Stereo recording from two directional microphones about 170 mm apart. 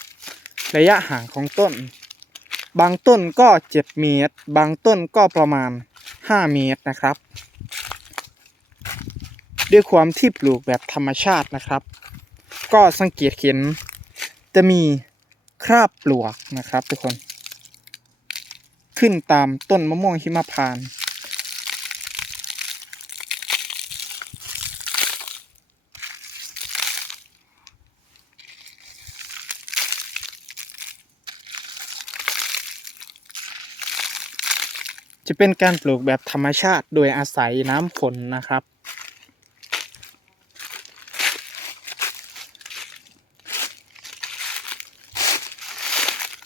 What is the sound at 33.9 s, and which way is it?
Speech, centre (ahead or behind).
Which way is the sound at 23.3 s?
Centre (ahead or behind).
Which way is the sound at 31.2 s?
25° right (ahead or behind).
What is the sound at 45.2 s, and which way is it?
Crumpling, 20° left (ahead or behind).